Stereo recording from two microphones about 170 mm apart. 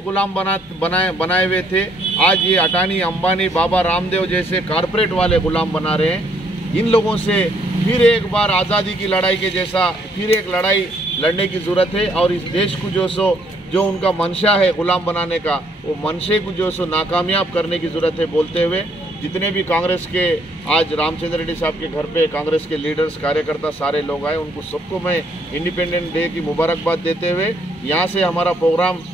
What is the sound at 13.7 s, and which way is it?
A man's voice, 10° left (ahead or behind).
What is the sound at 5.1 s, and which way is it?
A man's voice, 5° left (ahead or behind).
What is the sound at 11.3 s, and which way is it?
Speech, 35° left (ahead or behind).